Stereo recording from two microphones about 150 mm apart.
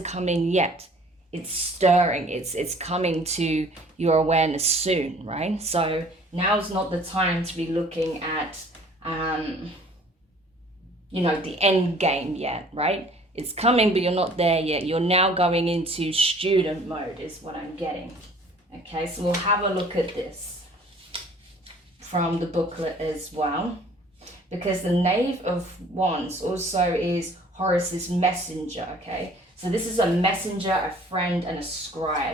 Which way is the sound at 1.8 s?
45° right (ahead or behind).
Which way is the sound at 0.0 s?
50° right (ahead or behind).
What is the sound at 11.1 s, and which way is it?
A woman's voice, 40° right (ahead or behind).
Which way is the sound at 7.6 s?
40° right (ahead or behind).